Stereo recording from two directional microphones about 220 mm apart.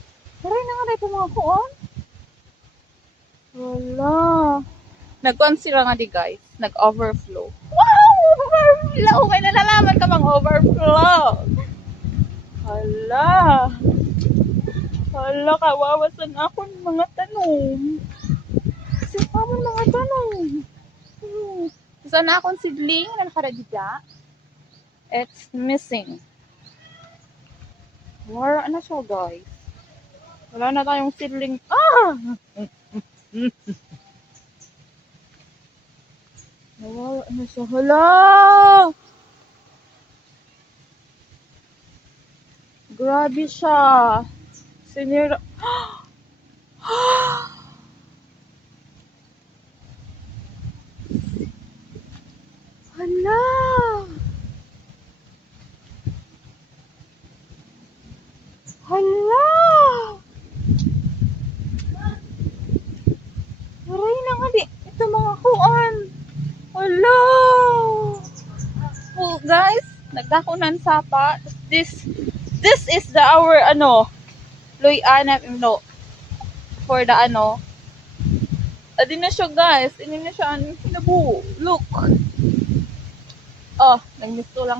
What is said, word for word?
Maray na nga dito mga kuon. Wala. Nag-on sila nga di guys. Nag-overflow. Wow! Overflow! May nalalaman ka bang overflow? Hala. Hala, kawawasan ako ng mga tanong. Kasi pa mo mga tanong. Hmm. Sana akong sidling na nakaragida. It's missing. Wala na siya guys. Wala na tayong sidling. Ah! Wala na siya. Hala! Grabe siya. Sinira. Hala! Hala! Maray na nga di. Ito mga kuan. Hala! Oh guys, nagdakunan sapa. This this is the our ano Loy-ana no for the ano. Adi na siya guys. Ini na siya ang hinabu. Look. Oh, nagmisto lang.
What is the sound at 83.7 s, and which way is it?
Speech, 15° right (ahead or behind).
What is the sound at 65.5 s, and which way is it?
Speech, 10° left (ahead or behind).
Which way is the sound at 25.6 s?
20° left (ahead or behind).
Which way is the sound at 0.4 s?
5° right (ahead or behind).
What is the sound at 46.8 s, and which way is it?
Gasp, centre (ahead or behind).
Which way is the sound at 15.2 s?
5° left (ahead or behind).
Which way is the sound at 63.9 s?
5° left (ahead or behind).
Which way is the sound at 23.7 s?
10° right (ahead or behind).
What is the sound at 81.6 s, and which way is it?
Speech, 20° right (ahead or behind).